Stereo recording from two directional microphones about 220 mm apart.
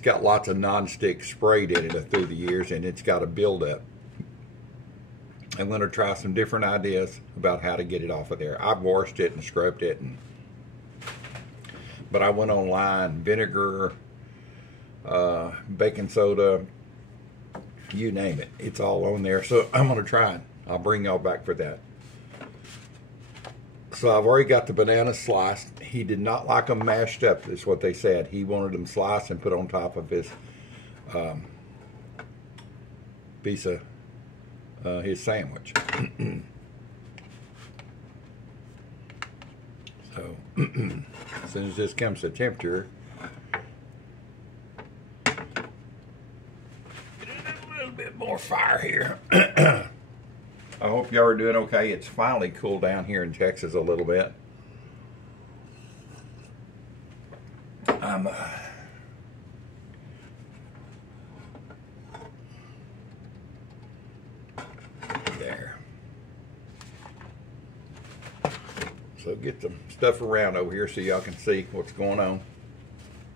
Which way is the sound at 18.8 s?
30° right (ahead or behind).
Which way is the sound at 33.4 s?
35° right (ahead or behind).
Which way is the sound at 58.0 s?
25° right (ahead or behind).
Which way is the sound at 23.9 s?
35° right (ahead or behind).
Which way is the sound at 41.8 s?
35° right (ahead or behind).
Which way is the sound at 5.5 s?
30° right (ahead or behind).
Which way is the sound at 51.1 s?
25° right (ahead or behind).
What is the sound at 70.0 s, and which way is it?
Speech, 35° right (ahead or behind).